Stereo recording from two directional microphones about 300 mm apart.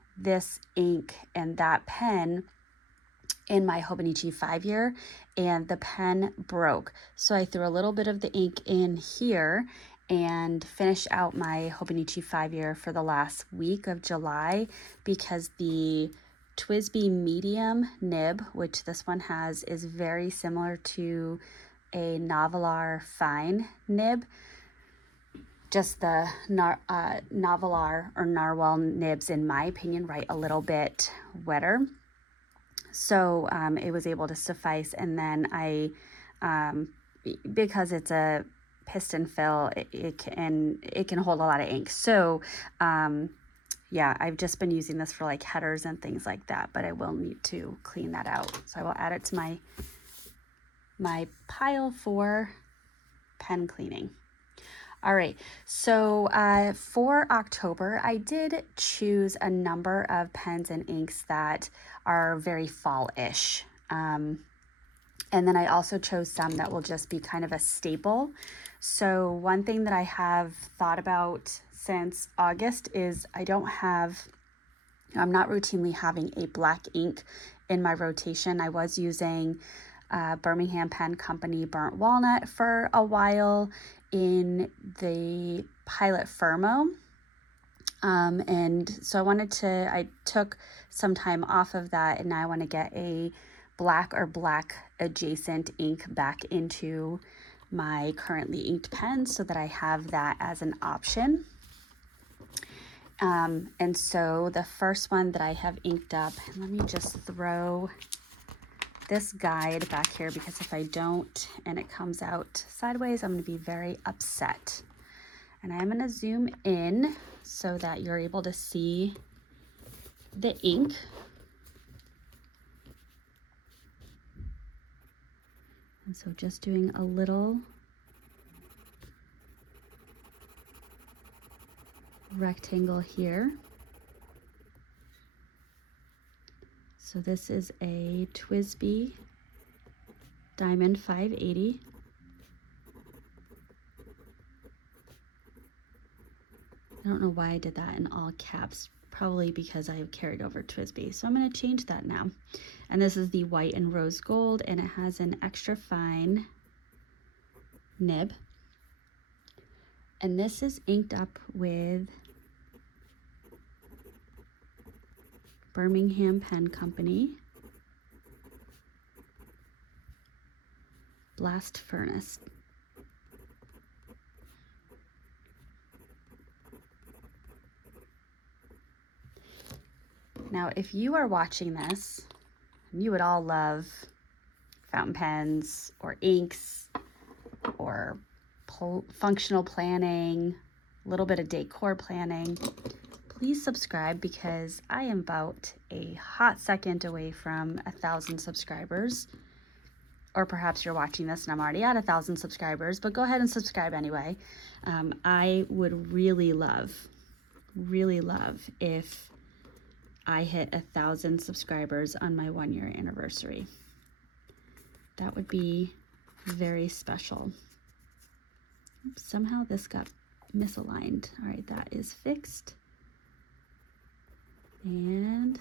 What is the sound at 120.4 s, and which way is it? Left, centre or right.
A woman's voice, centre.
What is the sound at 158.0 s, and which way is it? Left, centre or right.
Speech, right.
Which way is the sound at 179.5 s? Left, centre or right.
Centre.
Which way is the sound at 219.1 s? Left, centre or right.
Right.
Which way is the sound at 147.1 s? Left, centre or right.
Right.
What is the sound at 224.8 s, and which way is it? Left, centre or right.
A woman's voice, right.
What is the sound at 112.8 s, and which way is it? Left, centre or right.
A woman's voice, centre.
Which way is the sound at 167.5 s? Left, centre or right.
Centre.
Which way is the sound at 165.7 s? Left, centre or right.
Right.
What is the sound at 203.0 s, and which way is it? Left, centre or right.
A woman's voice, centre.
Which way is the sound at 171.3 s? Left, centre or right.
Right.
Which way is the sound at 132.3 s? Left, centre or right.
Right.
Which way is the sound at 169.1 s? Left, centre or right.
Centre.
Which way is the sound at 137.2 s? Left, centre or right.
Right.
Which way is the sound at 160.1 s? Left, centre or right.
Centre.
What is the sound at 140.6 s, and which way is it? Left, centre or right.
Speech, right.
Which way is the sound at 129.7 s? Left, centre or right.
Centre.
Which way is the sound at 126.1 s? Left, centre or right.
Right.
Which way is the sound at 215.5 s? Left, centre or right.
Right.